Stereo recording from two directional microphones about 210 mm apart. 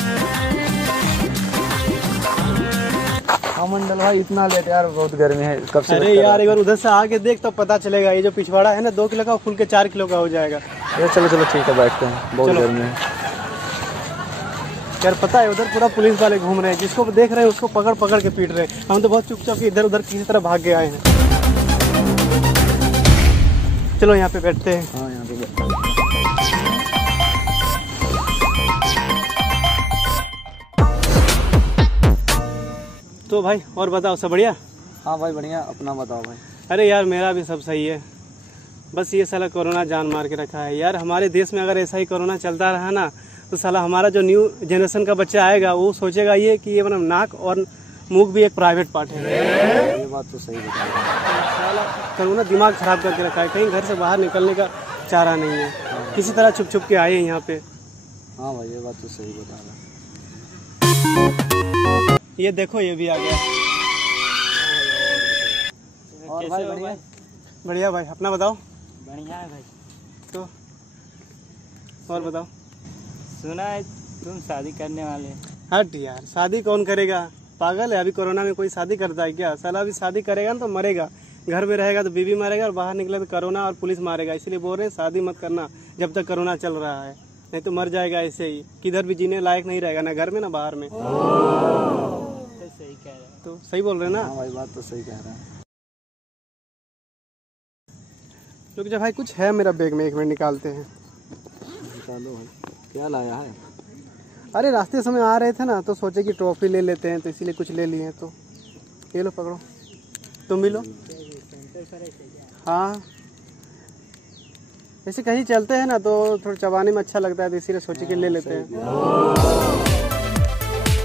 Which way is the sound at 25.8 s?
Centre (ahead or behind).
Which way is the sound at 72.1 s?
5° right (ahead or behind).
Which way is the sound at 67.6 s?
15° right (ahead or behind).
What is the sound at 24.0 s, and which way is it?
Speech, 5° right (ahead or behind).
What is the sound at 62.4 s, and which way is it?
Speech, 40° right (ahead or behind).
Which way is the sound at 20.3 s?
10° right (ahead or behind).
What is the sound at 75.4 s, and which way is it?
Speech, 20° right (ahead or behind).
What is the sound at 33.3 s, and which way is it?
Speech, 5° right (ahead or behind).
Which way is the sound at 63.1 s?
5° right (ahead or behind).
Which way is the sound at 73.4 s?
Centre (ahead or behind).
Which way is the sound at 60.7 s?
Centre (ahead or behind).